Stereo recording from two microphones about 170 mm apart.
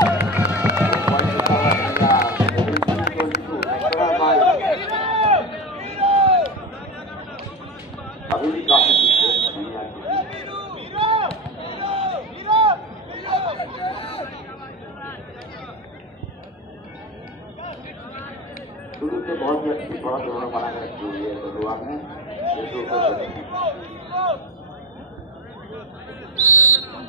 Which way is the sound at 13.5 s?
35° left (ahead or behind).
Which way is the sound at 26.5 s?
50° left (ahead or behind).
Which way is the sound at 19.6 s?
Centre (ahead or behind).